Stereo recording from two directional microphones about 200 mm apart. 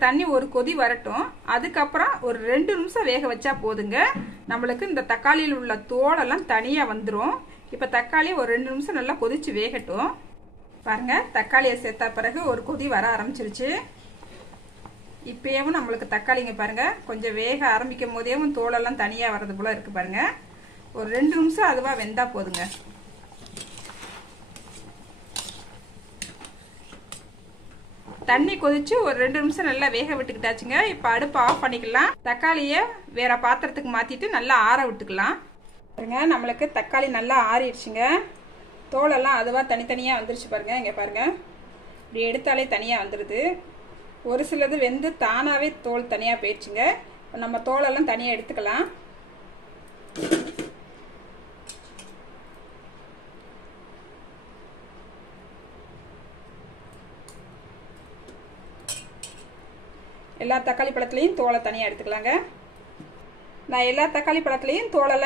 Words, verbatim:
தண்ணி ஒரு கொதி வரட்டும். அதுக்கப்புறம் ஒரு ரெண்டு நிமிஷம் வேக வச்சா போதுங்க. நம்மளுக்கு இந்த தக்காளியில் உள்ள தோலெல்லாம் தனியா வந்துடும். இப்ப தக்காளி ஒரு ரெண்டு நிமிஷம் நல்லா கொதிச்சு வேகட்டும். பாருங்க, தக்காளியை சேர்த்த பிறகு ஒரு கொதி வர ஆரம்பிச்சிருச்சு. இப்பயும் நம்மளுக்கு தக்காளிங்க பாருங்க கொஞ்சம் வேக ஆரம்பிக்கும் போதேவும் தோலெல்லாம் தனியா வர்றது போல இருக்கு பாருங்க. ஒரு ரெண்டு நிமிஷம் அதுவா வெந்தா போதுங்க. தண்ணி கொதிச்சு ஒரு ரெண்டு நிமிஷம் நல்லா வேக விட்டுக்கிட்டாச்சுங்க. இப்ப அடுப்பு ஆஃப் பண்ணிக்கலாம். தக்காளியை வேற பாத்திரத்துக்கு மாத்திட்டு நல்லா ஆற விட்டுக்கலாம். பாருங்க, நம்மளுக்கு தக்காளி நல்லா ஆறிடுச்சுங்க. தோலெல்லாம் அதுவா தனித்தனியா வந்துருச்சு பாருங்க. இங்க பாருங்க, இப்படி எடுத்தாலே தனியா வந்துடுது. ஒரு சிலது வெந்து தானாவே தோல் தனியா போயிடுச்சுங்க. நம்ம தோலெல்லாம் தனியா எடுத்துக்கலாம். எல்லா தக்காளி பழத்துலையும் தோலை தனியா எடுத்துக்கலாங்க. நான் எல்லா தக்காளி பழத்துலையும் தோலெல்லாம்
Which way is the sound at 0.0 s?
10° right (ahead or behind).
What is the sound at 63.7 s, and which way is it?
A woman's voice, 10° right (ahead or behind).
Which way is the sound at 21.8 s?
15° right (ahead or behind).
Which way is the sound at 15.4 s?
15° right (ahead or behind).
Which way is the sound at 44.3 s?
30° right (ahead or behind).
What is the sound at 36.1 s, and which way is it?
A woman's voice, 10° right (ahead or behind).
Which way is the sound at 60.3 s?
30° right (ahead or behind).